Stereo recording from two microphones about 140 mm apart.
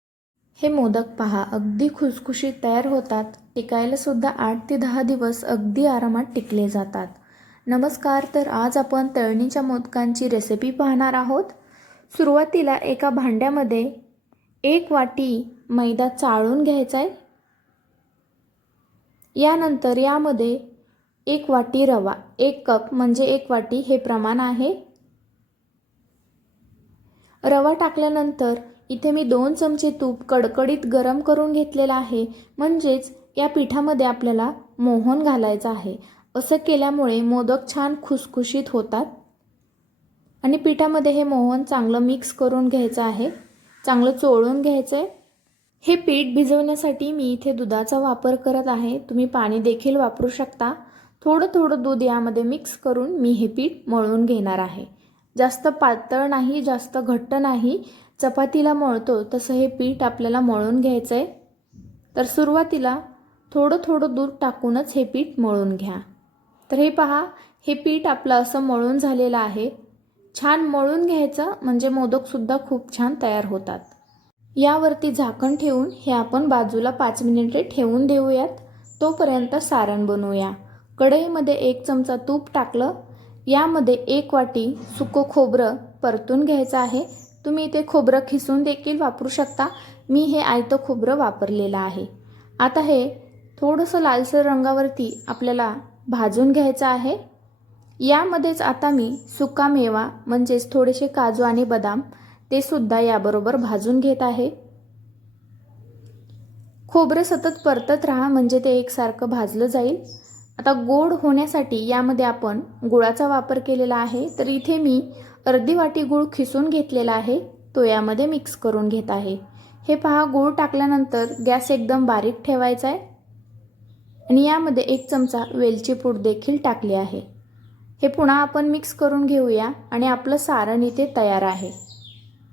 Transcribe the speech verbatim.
हे मोदक पहा, अगदी खुसखुशीत तयार होतात. टिकायला सुद्धा आठ ते दहा दिवस अगदी आरामात टिकले जातात. नमस्कार. तर आज आपण तळणीच्या मोदकांची रेसिपी पाहणार आहोत. सुरुवातीला एका भांड्यामध्ये एक वाटी मैदा चाळून घ्यायचा आहे. यानंतर यामध्ये एक वाटी रवा, एक कप म्हणजे एक वाटी हे प्रमाण आहे. रवा टाकल्यानंतर इथे मी दोन चमचे तूप कडकडीत गरम करून घेतलेला आहे. म्हणजेच या पिठामध्ये आपल्याला मोहन घालायचं आहे. असं केल्यामुळे मोदक छान खुसखुशीत होतात. आणि पिठामध्ये हे मोहन चांगलं मिक्स करून घ्यायचं आहे, चांगलं चोळून घ्यायचं आहे. हे पीठ भिजवण्यासाठी मी इथे दुधाचा वापर करत आहे. तुम्ही पाणी देखील वापरू शकता. थोडं थोडं दूध यामध्ये मिक्स करून मी हे पीठ मळून घेणार आहे. जास्त पातळ नाही, जास्त घट्ट नाही. चपातीला मळतो तसं हे पीठ आपल्याला मळून घ्यायचं आहे. तर सुरुवातीला थोडं थोडं दूध टाकूनच हे पीठ मळून घ्या. तर हे पहा, हे पीठ आपलं असं मळून झालेलं आहे. छान मळून घ्यायचं म्हणजे मोदकसुद्धा खूप छान तयार होतात. यावरती झाकण ठेवून हे आपण बाजूला पाच मिनिटे ठेवून देऊयात. तोपर्यंत सारण बनवूया. कढईमध्ये एक चमचा तूप टाकलं. यामध्ये एक वाटी सुकं खोबरं परतून घ्यायचं आहे. तुम्ही इथे खोबरं खिसून देखील वापरू शकता. मी हे आयतं खोबरं वापरलेलं आहे. आता हे थोडंसं लालसर रंगावरती आपल्याला भाजून घ्यायचं आहे. यामध्येच आता मी सुका मेवा म्हणजेच थोडेसे काजू आणि बदाम ते सुद्धा याबरोबर भाजून घेत आहे. खोबरं सतत परतत राहा म्हणजे ते एकसारखं भाजलं जाईल. आता गोड होण्यासाठी यामध्ये आपण गुळाचा वापर केलेला आहे. तर इथे मी अर्धी वाटी गूळ खिसून घेतलेला आहे, तो यामध्ये मिक्स करून घेत आहे. हे पहा, गूळ टाकल्यानंतर गॅस एकदम बारीक ठेवायचा आहे. आणि यामध्ये एक चमचा वेलची पूड देखील टाकली आहे. हे पुन्हा आपण मिक्स करून घेऊया आणि आपलं सारण इथे तयार आहे.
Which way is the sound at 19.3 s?
25° right (ahead or behind).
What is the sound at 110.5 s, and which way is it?
A woman's voice, 25° right (ahead or behind).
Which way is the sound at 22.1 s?
30° right (ahead or behind).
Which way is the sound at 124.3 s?
25° right (ahead or behind).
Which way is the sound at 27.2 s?
25° right (ahead or behind).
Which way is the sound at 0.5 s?
35° right (ahead or behind).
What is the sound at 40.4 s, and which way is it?
A woman's voice, 30° right (ahead or behind).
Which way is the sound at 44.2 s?
30° right (ahead or behind).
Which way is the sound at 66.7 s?
35° right (ahead or behind).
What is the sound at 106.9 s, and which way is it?
A woman's voice, 25° right (ahead or behind).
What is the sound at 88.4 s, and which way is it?
A woman's voice, 25° right (ahead or behind).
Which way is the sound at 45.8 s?
45° right (ahead or behind).